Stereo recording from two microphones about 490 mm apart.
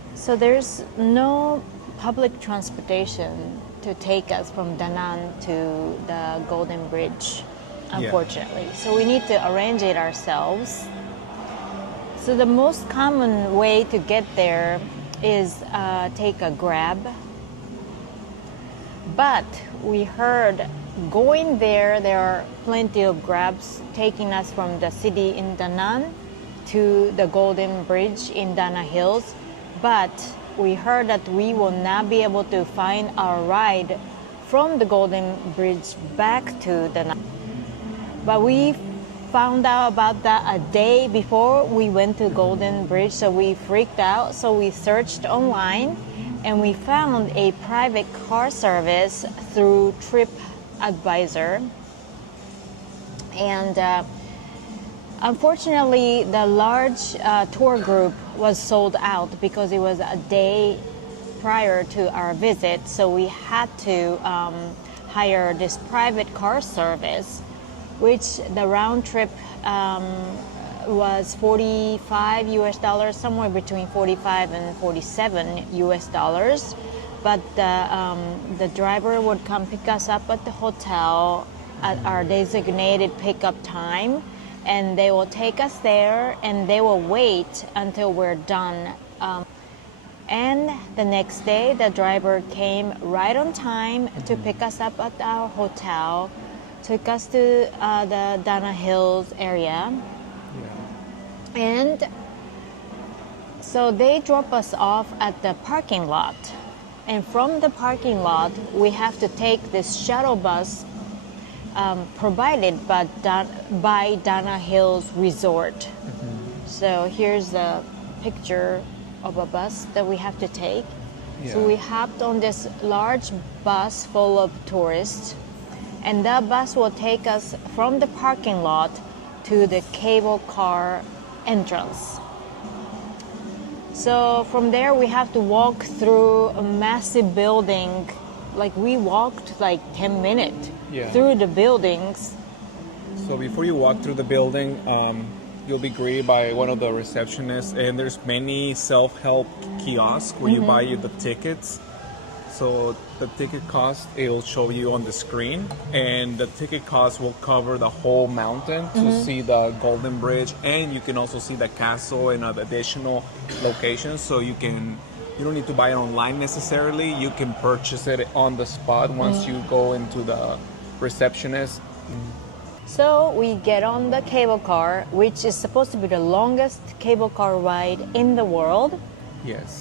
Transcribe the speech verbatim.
So there's no public transportation to take us from Da Nang to the Golden Bridge, unfortunately. Yeah. So we need to arrange it ourselves. So the most common way to get there is uh, take a Grab. But we heard going there, there are plenty of Grabs taking us from the city in Da Nang to the Golden Bridge in Da Nang Hills. But we heard that we will not be able to find our ride from the Golden Bridge back to Da Nang. But we found out about that a day before we went to Golden Bridge, so we freaked out. So we searched online and we found a private car service through TripAdvisor. And uh, unfortunately, the large uh, tour group was sold out because it was a day prior to our visit. So we had to um, hire this private car service, which the round trip um, was forty-five U S dollars, somewhere between forty-five and forty-seven U S dollars. But the, um, the driver would come pick us up at the hotel at our designated pickup time, and they will take us there and they will wait until we're done. Um, and the next day, the driver came right on time to pick us up at our hotel, took us to uh, the Da Nang Hills area. Yeah. And so they drop us off at the parking lot. And from the parking lot, we have to take this shuttle bus um, provided by, da- by Da Nang Hills Resort. Mm-hmm. So here's a picture of a bus that we have to take. Yeah. So we hopped on this large bus full of tourists. And that bus will take us from the parking lot to the cable car entrance. So from there, we have to walk through a massive building. Like we walked like ten minutes yeah. through the buildings. So before you walk through the building, um, you'll be greeted by one of the receptionists. And there's many self-help kiosks where mm-hmm. you buy you the tickets. So the ticket cost, it'll show you on the screen, and the ticket cost will cover the whole mountain to mm-hmm. see the Golden Bridge, and you can also see the castle and other additional locations. So you can, you don't need to buy it online necessarily. You can purchase it on the spot once mm-hmm. you go into the receptionist. So we get on the cable car, which is supposed to be the longest cable car ride in the world. Yes.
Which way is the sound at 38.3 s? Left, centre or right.
Right.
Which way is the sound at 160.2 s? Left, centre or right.
Left.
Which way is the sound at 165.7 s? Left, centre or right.
Left.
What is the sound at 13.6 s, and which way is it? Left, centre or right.
Speech, right.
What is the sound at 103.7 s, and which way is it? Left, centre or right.
Speech, right.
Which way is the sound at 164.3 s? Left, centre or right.
Left.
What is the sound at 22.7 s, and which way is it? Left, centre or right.
Speech, right.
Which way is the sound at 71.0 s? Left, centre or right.
Right.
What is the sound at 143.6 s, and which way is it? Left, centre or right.
Speech, left.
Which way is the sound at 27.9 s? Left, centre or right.
Right.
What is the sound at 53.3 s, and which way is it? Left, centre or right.
Speech, right.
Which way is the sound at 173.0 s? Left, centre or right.
Right.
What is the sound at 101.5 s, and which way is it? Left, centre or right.
Speech, right.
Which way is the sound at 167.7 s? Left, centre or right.
Left.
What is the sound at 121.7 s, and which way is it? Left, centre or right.
A woman's voice, right.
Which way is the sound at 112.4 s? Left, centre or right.
Right.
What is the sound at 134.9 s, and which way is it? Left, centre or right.
Speech, right.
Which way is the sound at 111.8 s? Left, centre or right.
Right.